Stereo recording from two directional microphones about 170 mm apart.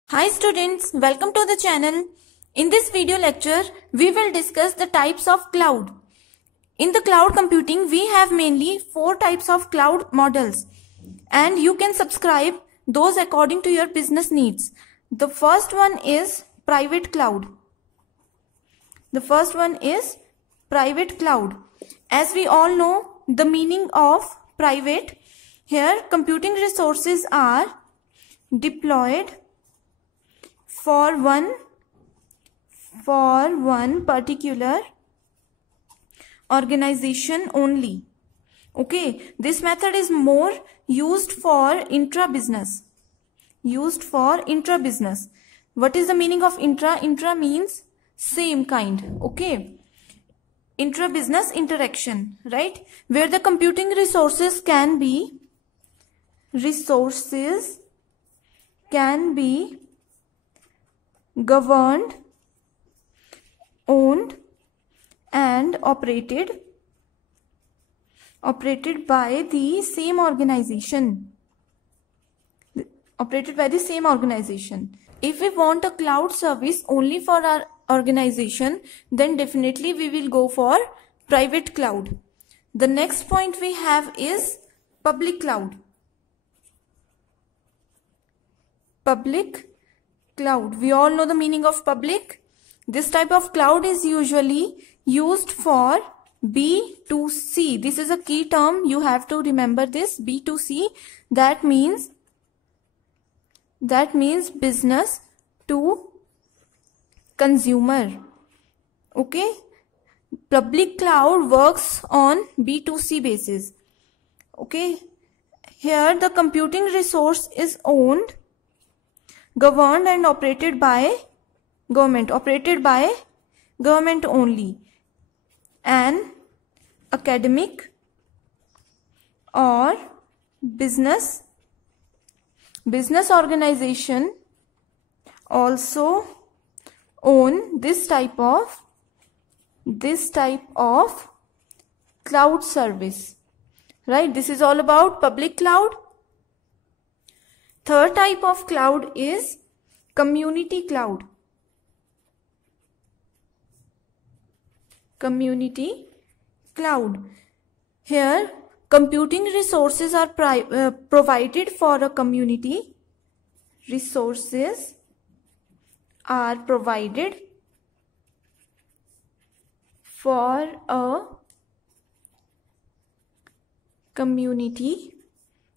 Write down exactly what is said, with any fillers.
Hi students, welcome to the channel. In this video lecture, we will discuss the types of cloud. In the cloud computing, we have mainly four types of cloud models, and you can subscribe those according to your business needs. The first one is private cloud. The first one is private cloud. As we all know the meaning of private, here computing resources are deployed for one for one particular organization only. Okay, this method is more used for intra-business. Used for intra-business. What is the meaning of intra? Intra means same kind. Okay, intra-business interaction, right? Where the computing resources can be resources can be governed, owned and operated operated by the same organization operated by the same organization. If we want a cloud service only for our organization, then definitely we will go for private cloud. The next point we have is public cloud. Public cloud. We all know the meaning of public. This type of cloud is usually used for B two C. This is a key term. You have to remember this. B two C. That means that means business to consumer. Okay. Public cloud works on B two C basis. Okay. Here the computing resource is owned, governed and operated by government, operated by government only. An academic or business business organization also own this type of this type of cloud service, right? This is all about public cloud. Third type of cloud is community cloud. Community cloud. Here, computing resources are uh, provided for a community. Resources are provided for a community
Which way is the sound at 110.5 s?
35° left (ahead or behind).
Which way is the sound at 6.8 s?
35° left (ahead or behind).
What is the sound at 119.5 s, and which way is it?
A woman's voice, 35° left (ahead or behind).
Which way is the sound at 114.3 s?
35° left (ahead or behind).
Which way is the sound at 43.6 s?
35° left (ahead or behind).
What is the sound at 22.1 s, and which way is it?
A woman's voice, 35° left (ahead or behind).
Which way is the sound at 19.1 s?
35° left (ahead or behind).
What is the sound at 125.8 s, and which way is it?
A woman's voice, 30° left (ahead or behind).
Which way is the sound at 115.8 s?
35° left (ahead or behind).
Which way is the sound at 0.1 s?
30° left (ahead or behind).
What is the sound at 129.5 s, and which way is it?
A woman's voice, 35° left (ahead or behind).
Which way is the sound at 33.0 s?
35° left (ahead or behind).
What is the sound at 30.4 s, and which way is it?
A woman's voice, 40° left (ahead or behind).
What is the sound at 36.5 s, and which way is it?
A woman's voice, 35° left (ahead or behind).